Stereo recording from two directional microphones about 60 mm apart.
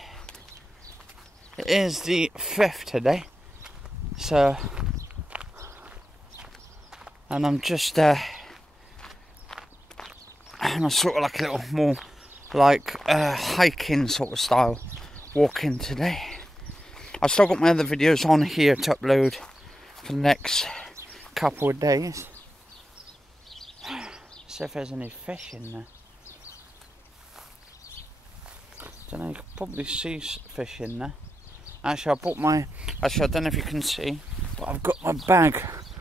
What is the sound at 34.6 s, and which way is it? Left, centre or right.
Speech, right.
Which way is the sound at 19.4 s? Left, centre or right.
Centre.